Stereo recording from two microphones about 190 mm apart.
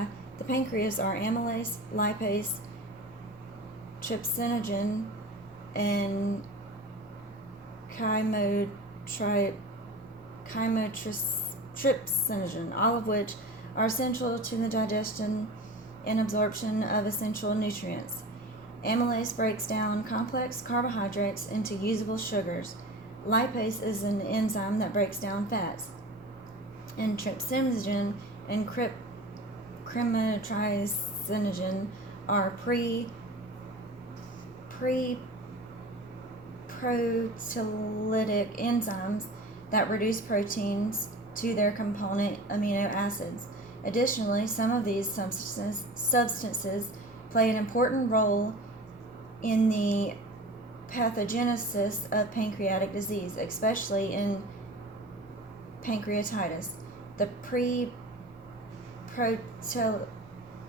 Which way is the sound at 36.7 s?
45° left (ahead or behind).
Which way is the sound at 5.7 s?
50° left (ahead or behind).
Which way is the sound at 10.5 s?
45° left (ahead or behind).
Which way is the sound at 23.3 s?
50° left (ahead or behind).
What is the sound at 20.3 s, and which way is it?
A woman's voice, 50° left (ahead or behind).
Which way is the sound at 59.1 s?
45° left (ahead or behind).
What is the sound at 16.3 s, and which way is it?
A woman's voice, 50° left (ahead or behind).